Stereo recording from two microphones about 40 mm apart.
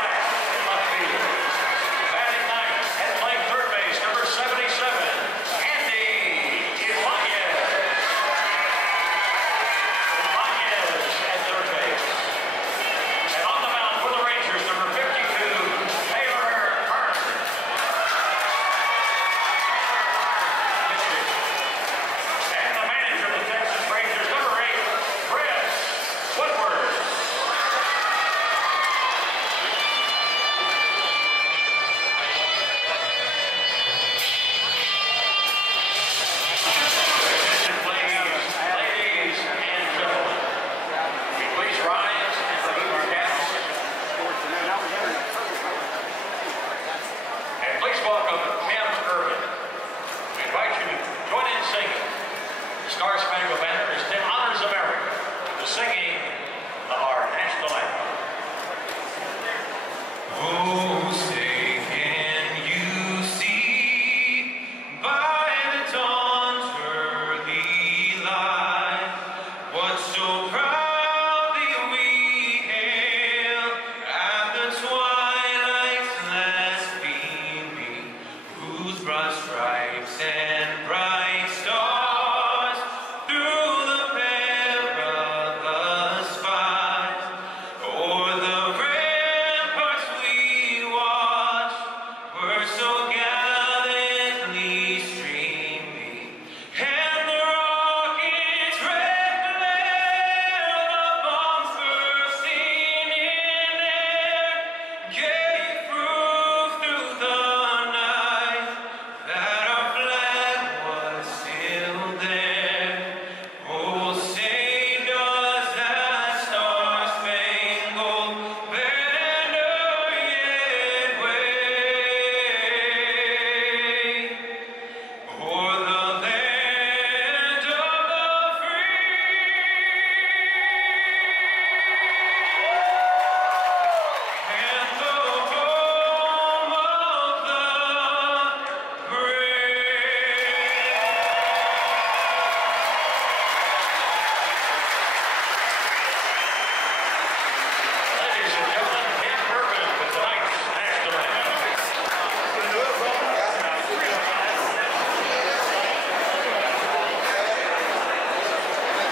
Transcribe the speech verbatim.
Star Spangled Banner is to honors America, the singing of our national anthem. Oh, say can you see by the dawn's early light what so proudly we hail at the twilight's last beaming, whose broad stripes and bright stars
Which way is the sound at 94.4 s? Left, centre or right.
Centre.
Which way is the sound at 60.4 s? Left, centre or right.
Centre.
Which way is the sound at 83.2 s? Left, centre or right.
Centre.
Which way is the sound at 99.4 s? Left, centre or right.
Centre.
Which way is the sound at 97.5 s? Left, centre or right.
Centre.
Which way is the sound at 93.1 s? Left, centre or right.
Centre.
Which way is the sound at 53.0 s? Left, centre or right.
Centre.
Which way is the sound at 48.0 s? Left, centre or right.
Centre.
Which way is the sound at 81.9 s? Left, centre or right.
Centre.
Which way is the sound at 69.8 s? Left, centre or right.
Centre.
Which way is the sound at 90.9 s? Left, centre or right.
Centre.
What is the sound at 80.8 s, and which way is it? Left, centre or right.
Mantra, centre.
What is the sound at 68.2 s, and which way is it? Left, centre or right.
Chant, centre.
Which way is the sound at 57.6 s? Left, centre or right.
Centre.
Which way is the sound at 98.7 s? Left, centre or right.
Centre.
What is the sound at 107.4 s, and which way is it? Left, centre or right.
Chant, centre.